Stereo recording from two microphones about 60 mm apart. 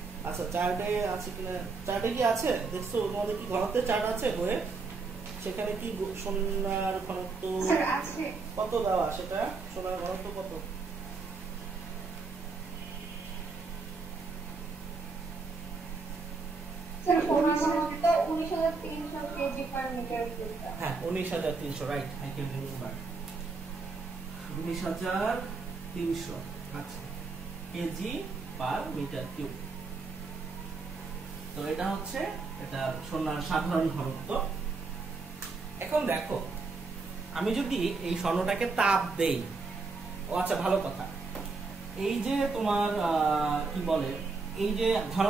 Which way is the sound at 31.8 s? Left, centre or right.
Centre.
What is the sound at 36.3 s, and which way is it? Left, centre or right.
Speech, centre.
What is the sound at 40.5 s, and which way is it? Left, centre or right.
Speech, centre.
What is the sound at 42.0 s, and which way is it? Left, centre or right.
Speech, centre.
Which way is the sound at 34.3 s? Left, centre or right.
Right.